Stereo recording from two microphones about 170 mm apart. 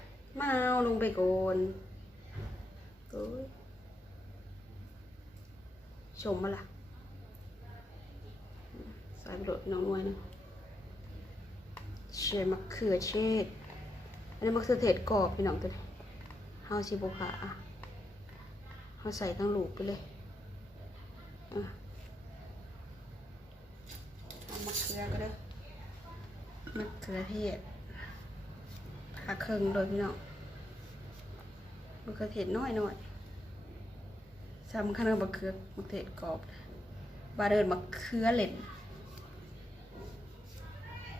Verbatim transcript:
มะนาวลงไปก่อนชมมาละใส่ไปโดดน้องนวลนะใส่มะเขือเทศอันนี้มะเขือเทศกรอบพี่น้องตัวนี้เฮาชิบุกะเฮาใส่ทั้งลูกไปเลยเอามะเขือก็ได้มะเขือเทศหักครึ่งโดยพี่น้องมะเขือเทศน้อยหน่อยสำคัญกับมะเขือมะเขือเทศกรอบบาเดินมะเขือเล่น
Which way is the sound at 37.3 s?
Centre (ahead or behind).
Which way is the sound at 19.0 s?
20° left (ahead or behind).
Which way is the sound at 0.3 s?
10° left (ahead or behind).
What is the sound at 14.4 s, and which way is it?
A woman's voice, 20° left (ahead or behind).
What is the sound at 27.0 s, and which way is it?
A woman's voice, 5° left (ahead or behind).